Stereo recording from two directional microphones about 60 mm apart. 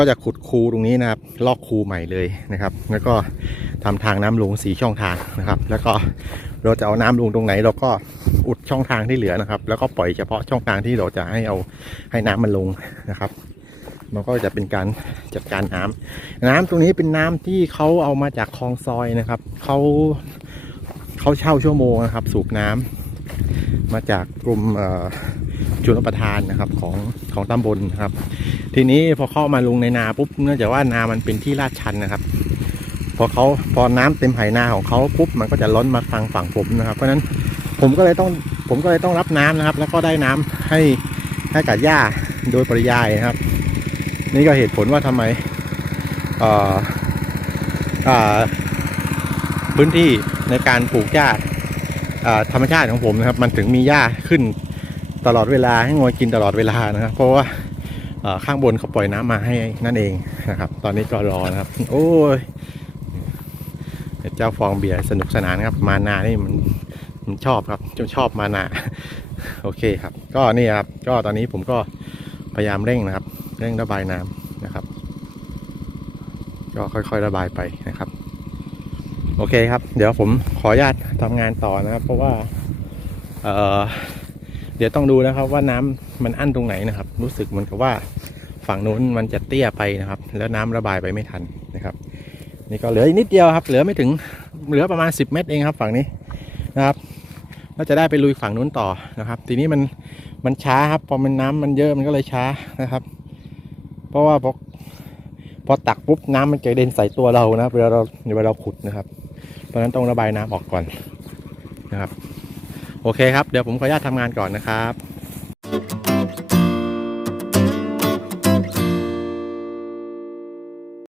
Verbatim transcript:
ก็จะขุดคูตรงนี้นะครับลอกคูใหม่เลยนะครับแล้วก็ทำทางน้ำลงสี่ช่องทางนะครับแล้วก็เราจะเอาน้ำลงตรงไหนเราก็อุดช่องทางที่เหลือนะครับแล้วก็ปล่อยเฉพาะช่องทางที่เราจะให้เอาให้น้ำมันลงนะครับมันก็จะเป็นการจัดการน้ำน้ำตรงนี้เป็นน้ำที่เขาเอามาจากคลองซอยนะครับเขาเขาเช่าชั่วโมงนะครับสูบน้ำมาจากกรมชลประทานนะครับของของตำบลครับทีนี้พอเข้ามาลงในนาปุ๊บเนื่องจากว่านามันเป็นที่ลาดชันนะครับพอเขาพอน้ำเต็มไหนาของเขาปุ๊บมันก็จะล้นมาทางฝั่งผมนะครับเพราะฉะนั้นผมก็เลยต้องผมก็เลยต้องรับน้ำนะครับแล้วก็ได้น้ำให้ให้กับหญ้าโดยปริยายนะครับนี่ก็เหตุผลว่าทำไมเอ่ออ่าพื้นที่ในการปลูกหญ้าธรรมชาติของผมนะครับมันถึงมีหญ้าขึ้นตลอดเวลาให้งวยกินตลอดเวลานะครับเพราะว่าข้างบนเขาปล่อยน้ำมาให้นั่นเองนะครับตอนนี้ก็รอนะครับโอ้ยเจ้าฟองเบียร์สนุกสนานครับมานานี่มันมันชอบครับจนชอบมานาโอเคครับก็นี่ครับก็ตอนนี้ผมก็พยายามเร่งนะครับเร่งระบายน้ำนะครับก็ค่อยๆระบายไปนะครับโอเคครับเดี๋ยวผมขออนุญาตทำงานต่อนะครับเพราะว่าเอ่อเดี๋ยวต้องดูนะครับว่าน้ำมันอั้นตรงไหนนะครับรู้สึกเหมือนกับว่าฝั่งนู้นมันจะเตี้ยไปนะครับแล้วน้ำระบายไปไม่ทันนะครับนี่ก็เหลืออีกนิดเดียวครับเหลือไม่ถึงเหลือประมาณสิบเมตรเองครับฝั่งนี้นะครับก็จะได้ไปลุยฝั่งนู้นต่อนะครับทีนี้มันมันช้าครับพอมันน้ำมันเยอะมันก็เลยช้านะครับเพราะว่าพอพอตักปุ๊บน้ำมันกระเด็นใส่ตัวเรานะเวลาเราเวลาเราขุดนะครับเพราะฉะนั้นต้องระบายน้ำออกก่อนนะครับโอเคครับเดี๋ยวผมขออนุญาตทำงานก่อนนะครับ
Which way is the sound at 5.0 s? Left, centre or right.
Centre.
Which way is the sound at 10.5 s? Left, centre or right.
Centre.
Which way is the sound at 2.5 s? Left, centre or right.
Right.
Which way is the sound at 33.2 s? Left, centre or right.
Right.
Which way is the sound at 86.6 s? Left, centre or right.
Centre.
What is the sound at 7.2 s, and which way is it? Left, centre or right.
Speech, centre.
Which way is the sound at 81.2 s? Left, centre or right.
Left.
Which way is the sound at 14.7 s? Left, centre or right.
Right.